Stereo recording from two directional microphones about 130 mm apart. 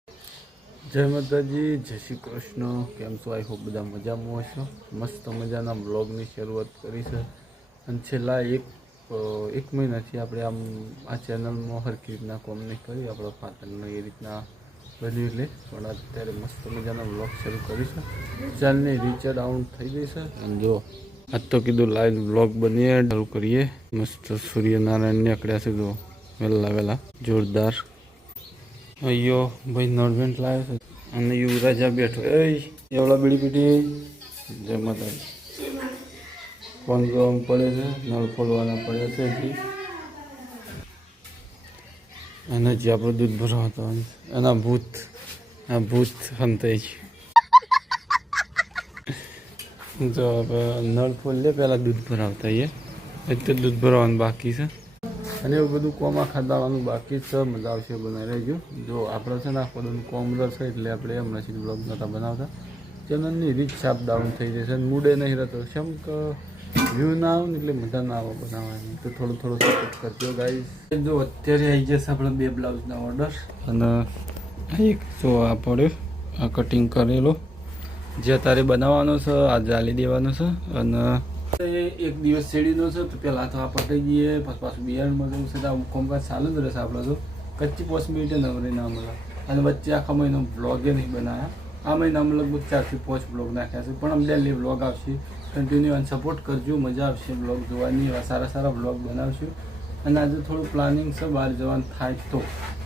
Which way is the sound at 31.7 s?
15° right (ahead or behind).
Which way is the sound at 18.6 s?
20° right (ahead or behind).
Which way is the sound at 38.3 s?
5° left (ahead or behind).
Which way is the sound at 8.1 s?
15° right (ahead or behind).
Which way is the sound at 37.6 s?
30° right (ahead or behind).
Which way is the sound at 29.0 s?
10° right (ahead or behind).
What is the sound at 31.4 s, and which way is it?
Speech, centre (ahead or behind).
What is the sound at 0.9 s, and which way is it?
Speech, 10° right (ahead or behind).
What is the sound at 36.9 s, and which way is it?
Speech, 15° right (ahead or behind).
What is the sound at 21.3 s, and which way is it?
Speech, centre (ahead or behind).